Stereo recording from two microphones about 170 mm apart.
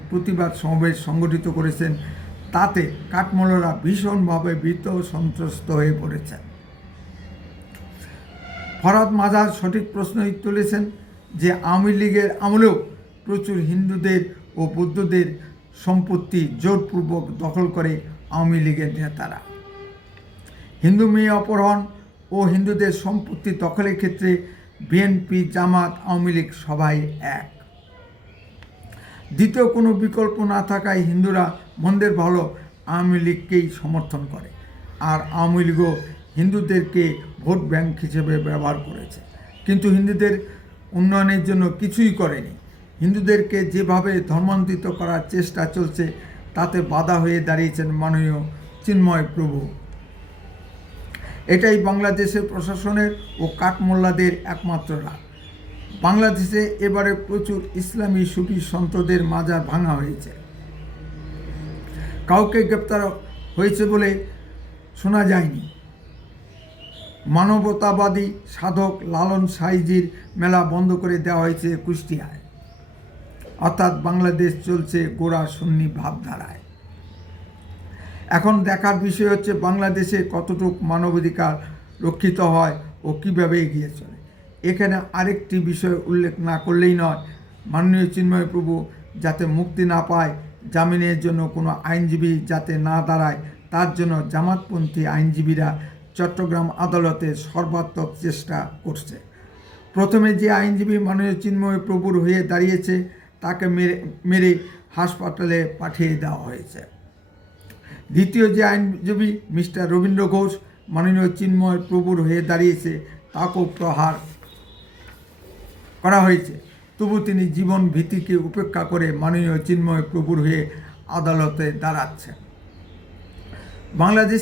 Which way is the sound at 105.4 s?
5° right (ahead or behind).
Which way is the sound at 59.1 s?
5° right (ahead or behind).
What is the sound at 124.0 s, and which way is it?
Speech, 5° right (ahead or behind).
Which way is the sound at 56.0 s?
Centre (ahead or behind).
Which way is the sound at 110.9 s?
15° right (ahead or behind).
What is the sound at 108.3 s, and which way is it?
Speech, centre (ahead or behind).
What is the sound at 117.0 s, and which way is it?
A man's voice, 5° right (ahead or behind).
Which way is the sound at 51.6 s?
5° right (ahead or behind).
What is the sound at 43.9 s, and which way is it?
A man's voice, centre (ahead or behind).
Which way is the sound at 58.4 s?
25° right (ahead or behind).